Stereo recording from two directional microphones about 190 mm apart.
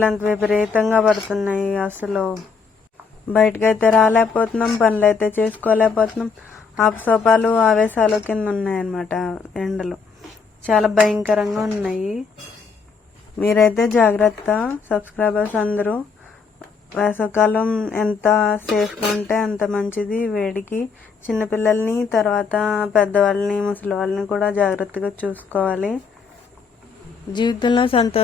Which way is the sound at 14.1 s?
10° left (ahead or behind).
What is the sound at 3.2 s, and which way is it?
Speech, centre (ahead or behind).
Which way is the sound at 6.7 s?
10° left (ahead or behind).